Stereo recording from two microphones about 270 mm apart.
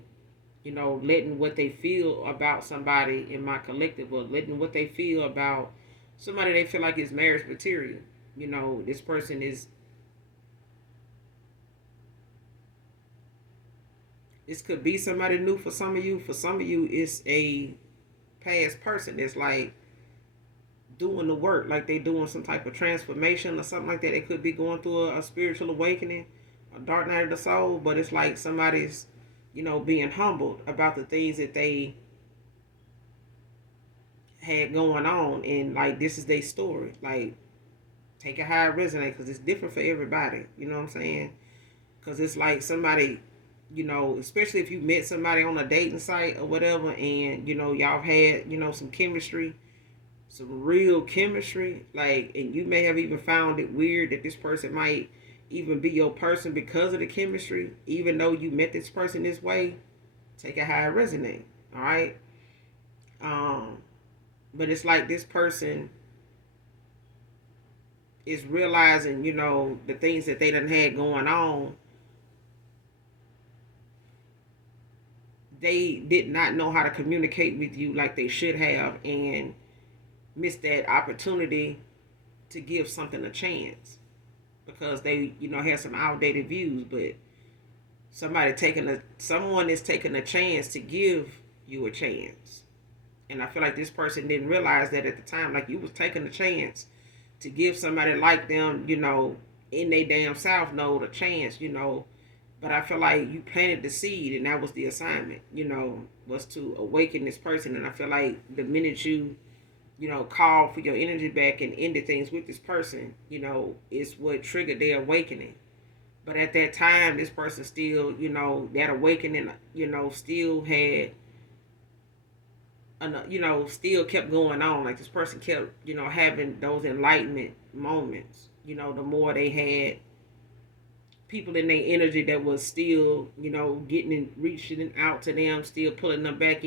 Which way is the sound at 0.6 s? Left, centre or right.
Right.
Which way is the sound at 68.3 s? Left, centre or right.
Right.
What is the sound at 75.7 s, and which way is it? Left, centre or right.
Speech, right.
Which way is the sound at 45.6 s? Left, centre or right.
Right.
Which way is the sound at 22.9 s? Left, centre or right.
Right.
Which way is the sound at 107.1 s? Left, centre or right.
Right.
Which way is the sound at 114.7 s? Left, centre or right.
Right.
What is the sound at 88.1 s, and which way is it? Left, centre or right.
Speech, right.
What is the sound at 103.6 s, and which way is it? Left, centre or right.
Speech, right.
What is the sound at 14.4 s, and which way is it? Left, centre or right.
Speech, right.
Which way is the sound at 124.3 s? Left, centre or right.
Right.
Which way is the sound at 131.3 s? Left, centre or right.
Right.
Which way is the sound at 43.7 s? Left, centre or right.
Right.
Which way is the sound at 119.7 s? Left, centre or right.
Right.